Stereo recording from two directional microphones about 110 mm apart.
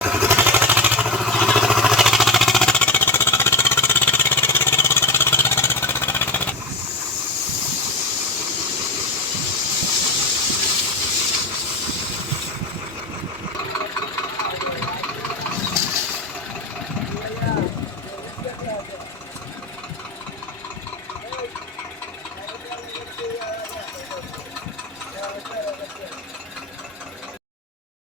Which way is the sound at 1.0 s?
5° right (ahead or behind).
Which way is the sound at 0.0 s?
15° right (ahead or behind).